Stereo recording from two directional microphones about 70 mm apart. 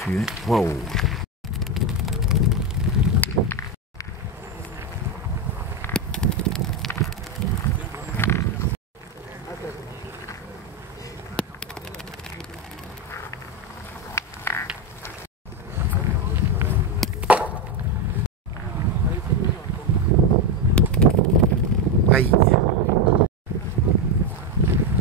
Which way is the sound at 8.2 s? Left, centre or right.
Left.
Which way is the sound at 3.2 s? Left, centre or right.
Left.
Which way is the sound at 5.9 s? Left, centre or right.
Centre.